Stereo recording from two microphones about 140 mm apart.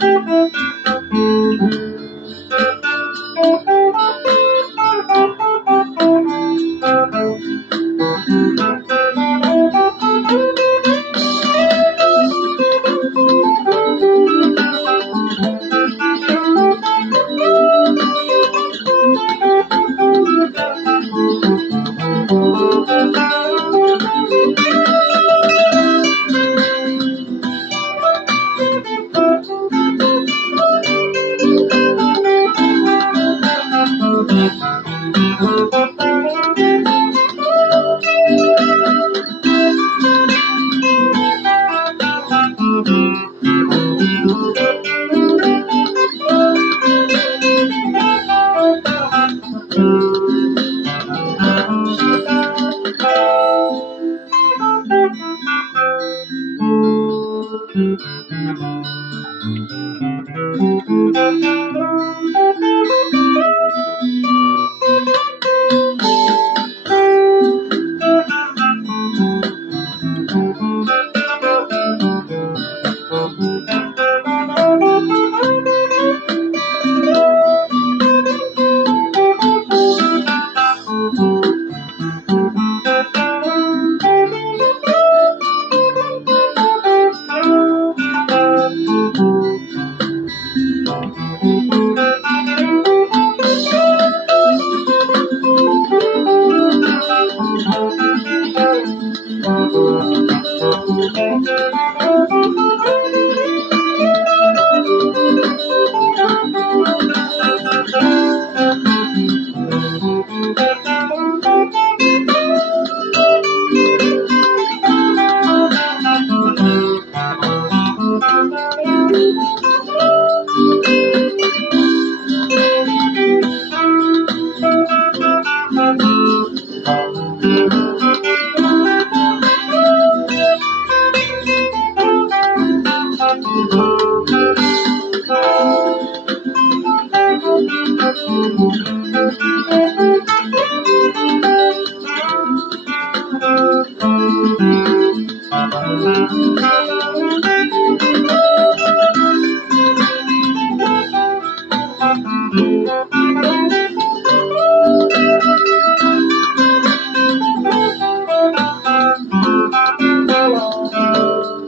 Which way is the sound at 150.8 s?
15° right (ahead or behind).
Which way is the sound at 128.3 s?
15° right (ahead or behind).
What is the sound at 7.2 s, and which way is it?
Guitar, 15° right (ahead or behind).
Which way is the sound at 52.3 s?
15° right (ahead or behind).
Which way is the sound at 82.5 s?
20° right (ahead or behind).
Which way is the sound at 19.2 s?
15° right (ahead or behind).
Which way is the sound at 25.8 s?
50° right (ahead or behind).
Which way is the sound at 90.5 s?
15° right (ahead or behind).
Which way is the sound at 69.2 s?
25° right (ahead or behind).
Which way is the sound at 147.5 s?
15° right (ahead or behind).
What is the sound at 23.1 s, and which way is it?
Music, 15° right (ahead or behind).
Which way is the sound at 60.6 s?
20° right (ahead or behind).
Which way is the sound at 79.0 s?
15° right (ahead or behind).